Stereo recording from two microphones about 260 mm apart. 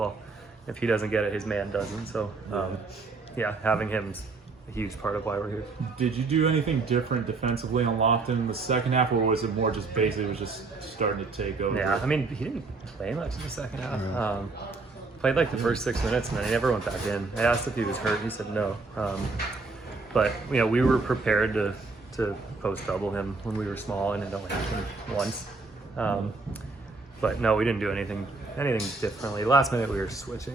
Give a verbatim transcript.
well, if he doesn't get it, his man doesn't. So, um, yeah, having him's a huge part of why we're here. Did you do anything different defensively on Lofton in the second half, or was it more just basically it was just starting to take over? Yeah, I mean, he didn't play much in the second half. Yeah. Um, played like the first six minutes, and then he never went back in. I asked if he was hurt. He said no. Um, but, you know, we were prepared to, to post double him when we were small, and it only happened once. Um, but, no, we didn't do anything anything differently. Last minute we were switching.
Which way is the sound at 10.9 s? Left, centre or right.
Right.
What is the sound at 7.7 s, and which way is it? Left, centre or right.
Speech, right.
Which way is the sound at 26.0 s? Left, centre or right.
Centre.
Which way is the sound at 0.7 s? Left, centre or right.
Centre.